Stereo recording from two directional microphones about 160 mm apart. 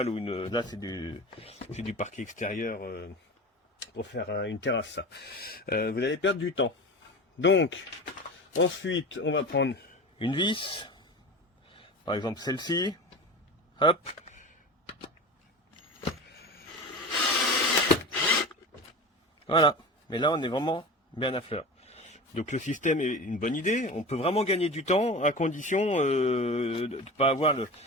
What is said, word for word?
Ou une, là c'est du, c'est du parquet extérieur euh, pour faire un, une terrasse. Ça. Euh, vous allez perdre du temps. Donc ensuite on va prendre une vis, par exemple celle-ci. Hop. Voilà. Mais là on est vraiment bien à fleur. Donc le système est une bonne idée. On peut vraiment gagner du temps à condition euh, de ne pas avoir le,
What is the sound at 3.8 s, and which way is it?
Speech, 90° left.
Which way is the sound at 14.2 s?
45° left (ahead or behind).